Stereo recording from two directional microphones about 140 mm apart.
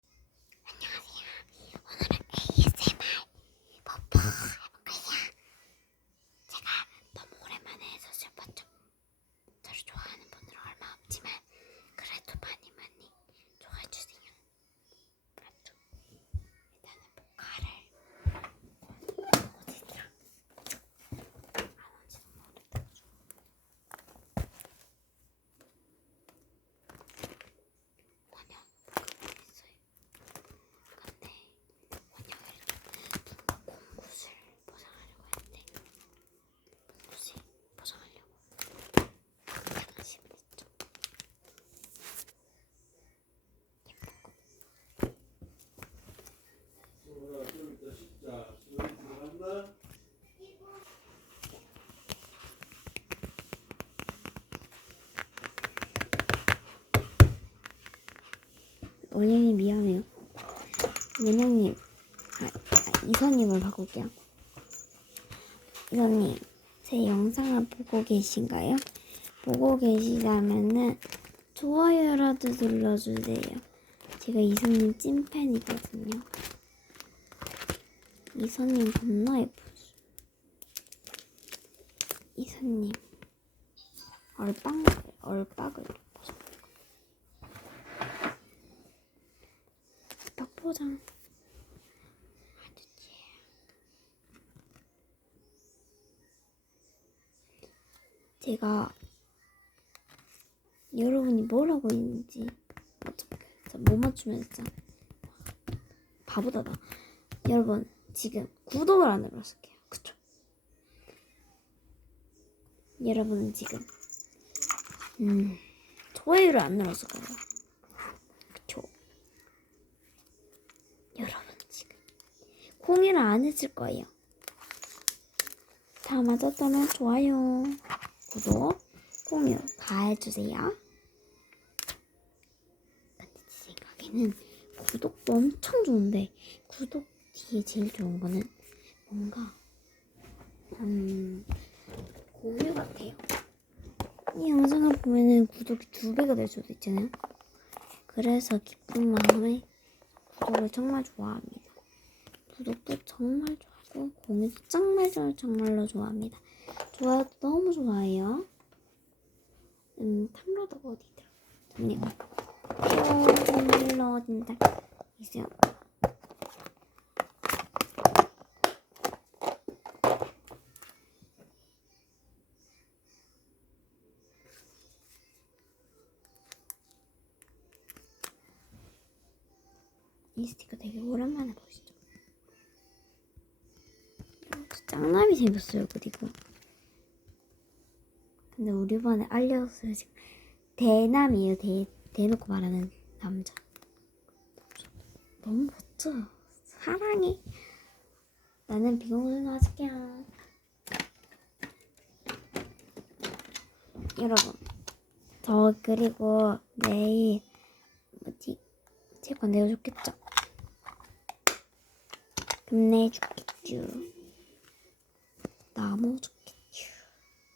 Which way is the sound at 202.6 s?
45° left (ahead or behind).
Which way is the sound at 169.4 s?
35° right (ahead or behind).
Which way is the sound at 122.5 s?
30° left (ahead or behind).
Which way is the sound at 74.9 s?
35° left (ahead or behind).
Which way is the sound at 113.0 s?
40° left (ahead or behind).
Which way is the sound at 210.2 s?
15° left (ahead or behind).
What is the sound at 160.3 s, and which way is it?
Speech, 55° left (ahead or behind).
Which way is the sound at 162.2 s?
25° left (ahead or behind).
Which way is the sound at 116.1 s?
35° left (ahead or behind).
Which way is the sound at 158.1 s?
60° left (ahead or behind).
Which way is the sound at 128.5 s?
25° left (ahead or behind).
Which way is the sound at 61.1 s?
45° left (ahead or behind).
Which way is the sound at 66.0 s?
35° left (ahead or behind).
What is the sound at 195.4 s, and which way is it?
Speech, 30° left (ahead or behind).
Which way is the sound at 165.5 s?
Centre (ahead or behind).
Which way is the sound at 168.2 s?
Centre (ahead or behind).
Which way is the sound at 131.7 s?
10° left (ahead or behind).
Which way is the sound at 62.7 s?
25° left (ahead or behind).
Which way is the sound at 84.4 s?
30° left (ahead or behind).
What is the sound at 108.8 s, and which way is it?
Speech, 30° left (ahead or behind).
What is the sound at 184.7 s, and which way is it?
Speech, 30° left (ahead or behind).